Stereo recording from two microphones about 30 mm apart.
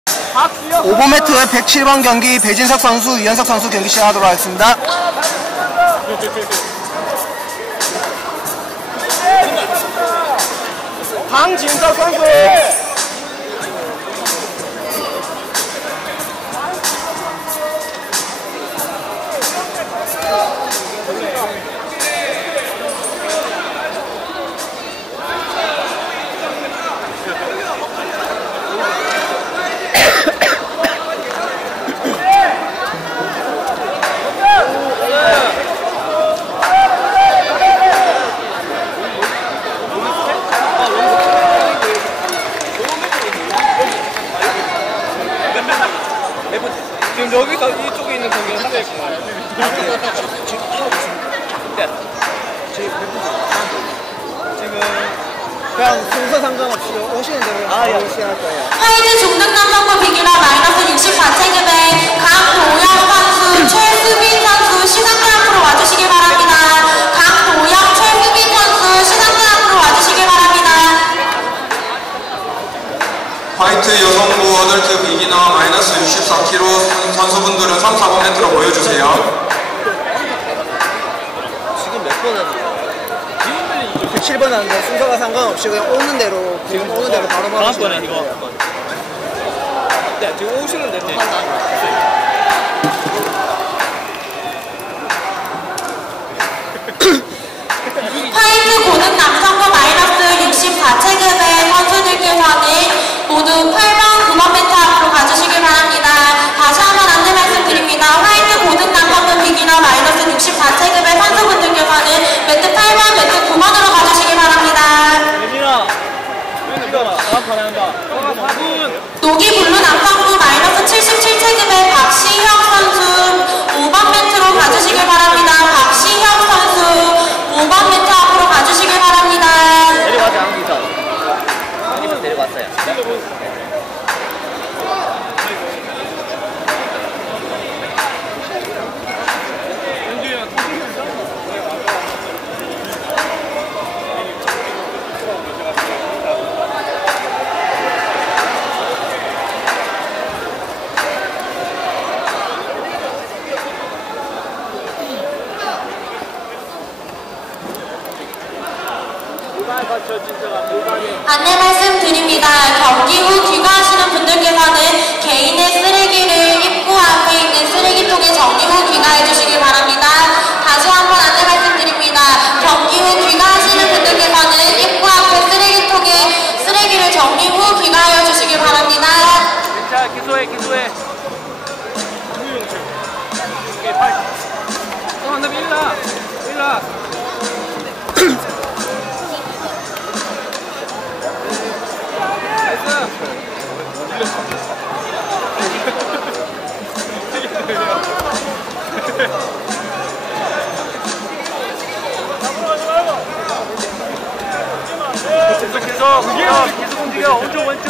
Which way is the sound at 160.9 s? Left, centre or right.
Centre.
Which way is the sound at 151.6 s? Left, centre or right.
Centre.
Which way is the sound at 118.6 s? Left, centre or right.
Left.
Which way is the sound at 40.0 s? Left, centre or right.
Centre.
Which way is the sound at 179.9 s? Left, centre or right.
Left.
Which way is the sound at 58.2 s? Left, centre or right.
Centre.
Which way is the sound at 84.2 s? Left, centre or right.
Centre.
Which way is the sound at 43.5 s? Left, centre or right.
Centre.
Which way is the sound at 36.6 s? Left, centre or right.
Centre.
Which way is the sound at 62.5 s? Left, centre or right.
Centre.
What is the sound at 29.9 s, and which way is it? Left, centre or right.
Cough, right.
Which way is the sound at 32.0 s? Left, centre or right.
Right.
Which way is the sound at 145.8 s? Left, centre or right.
Centre.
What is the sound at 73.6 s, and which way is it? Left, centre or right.
A man's voice, centre.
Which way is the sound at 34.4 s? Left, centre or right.
Right.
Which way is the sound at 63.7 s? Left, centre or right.
Centre.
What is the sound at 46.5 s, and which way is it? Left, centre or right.
Speech, centre.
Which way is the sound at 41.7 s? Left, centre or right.
Centre.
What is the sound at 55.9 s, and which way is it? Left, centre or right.
Speech, centre.